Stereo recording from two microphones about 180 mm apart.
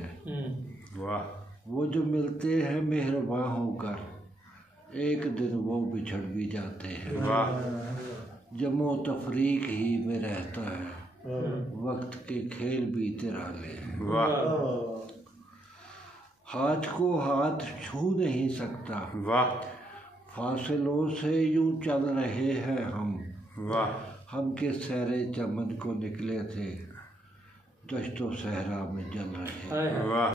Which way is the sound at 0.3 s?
10° right (ahead or behind).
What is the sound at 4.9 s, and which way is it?
Speech, 5° left (ahead or behind).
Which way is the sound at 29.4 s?
15° right (ahead or behind).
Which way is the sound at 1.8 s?
5° left (ahead or behind).